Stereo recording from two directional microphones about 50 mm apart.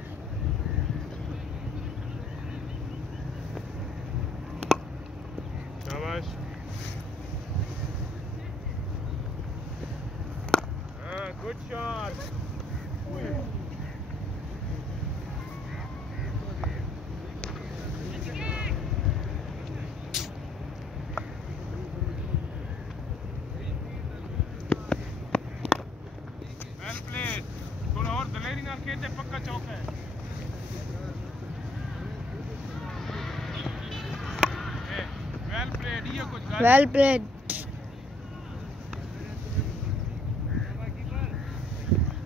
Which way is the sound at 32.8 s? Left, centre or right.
Centre.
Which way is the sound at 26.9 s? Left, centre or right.
Left.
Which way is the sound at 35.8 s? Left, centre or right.
Centre.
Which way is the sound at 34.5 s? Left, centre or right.
Centre.